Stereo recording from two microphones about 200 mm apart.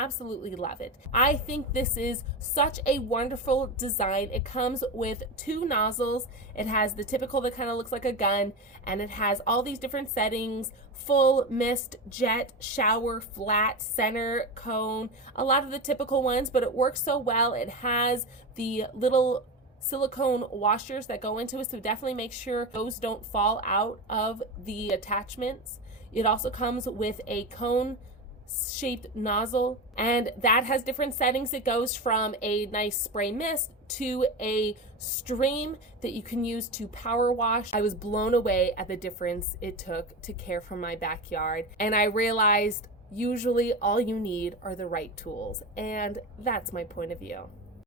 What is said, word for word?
absolutely love it. I think this is such a wonderful design. It comes with two nozzles. It has the typical that kind of looks like a gun, and it has all these different settings: full, mist, jet, shower, flat, center, cone, a lot of the typical ones, but it works so well. It has the little silicone washers that go into it, so definitely make sure those don't fall out of the attachments. It also comes with a cone shaped nozzle, and that has different settings. It goes from a nice spray mist to a stream that you can use to power wash. I was blown away at the difference it took to care for my backyard, and I realized usually all you need are the right tools, and that's my point of view.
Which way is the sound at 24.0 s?
35° left (ahead or behind).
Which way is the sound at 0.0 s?
40° left (ahead or behind).